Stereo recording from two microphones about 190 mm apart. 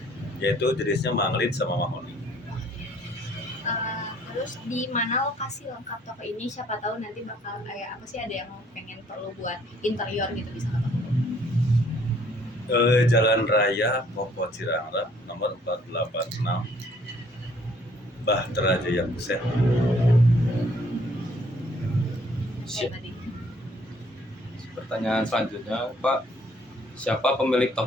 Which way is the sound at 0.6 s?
60° left (ahead or behind).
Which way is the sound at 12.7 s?
60° left (ahead or behind).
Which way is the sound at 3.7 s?
40° left (ahead or behind).